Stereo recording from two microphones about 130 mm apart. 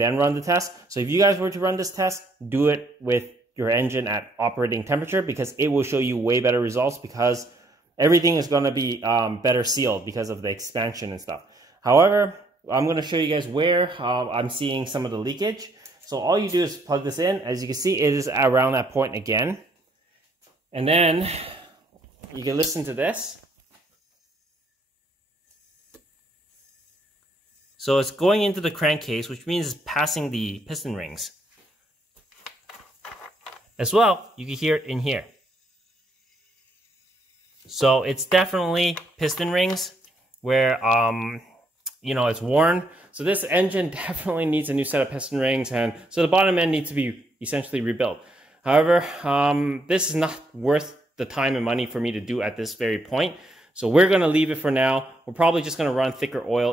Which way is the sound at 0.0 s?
25° right (ahead or behind).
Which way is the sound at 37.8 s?
5° right (ahead or behind).